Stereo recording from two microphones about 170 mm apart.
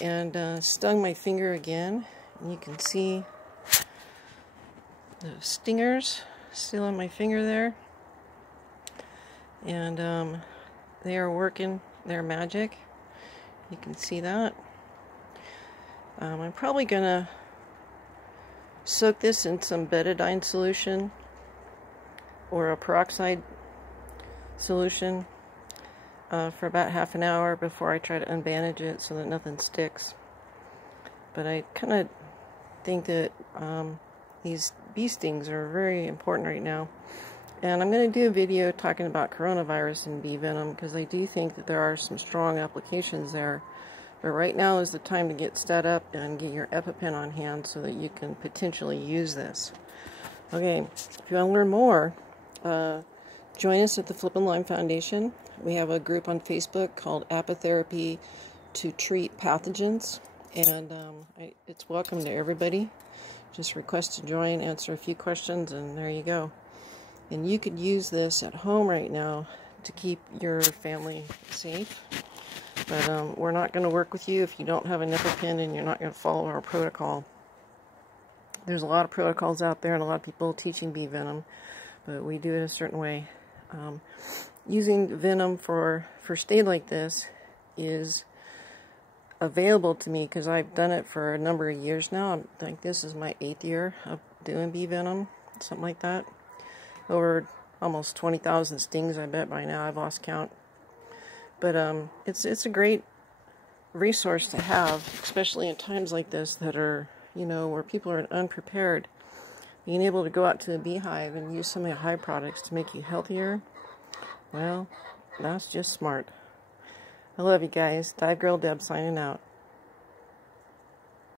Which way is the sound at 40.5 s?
15° right (ahead or behind).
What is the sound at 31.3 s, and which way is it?
Speech, 10° right (ahead or behind).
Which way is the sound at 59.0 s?
40° right (ahead or behind).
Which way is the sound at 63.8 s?
35° right (ahead or behind).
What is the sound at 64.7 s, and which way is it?
Speech, 35° right (ahead or behind).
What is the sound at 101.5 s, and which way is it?
Speech, 10° right (ahead or behind).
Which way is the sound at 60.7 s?
20° right (ahead or behind).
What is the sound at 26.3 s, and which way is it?
Speech, 10° right (ahead or behind).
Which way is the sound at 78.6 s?
15° right (ahead or behind).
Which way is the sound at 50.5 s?
15° right (ahead or behind).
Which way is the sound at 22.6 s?
10° right (ahead or behind).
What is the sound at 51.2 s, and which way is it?
Speech, 25° right (ahead or behind).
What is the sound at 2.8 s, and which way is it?
Speech, centre (ahead or behind).